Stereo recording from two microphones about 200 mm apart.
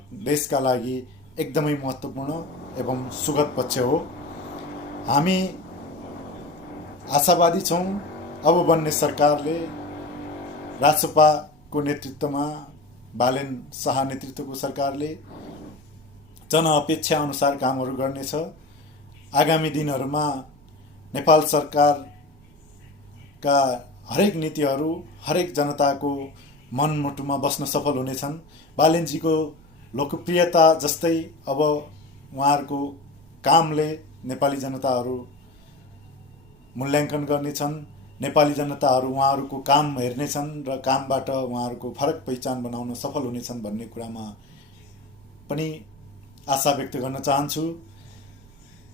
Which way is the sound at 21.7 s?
50° left (ahead or behind).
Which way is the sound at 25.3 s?
50° left (ahead or behind).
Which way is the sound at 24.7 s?
30° left (ahead or behind).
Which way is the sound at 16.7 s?
30° left (ahead or behind).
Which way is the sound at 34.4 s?
50° left (ahead or behind).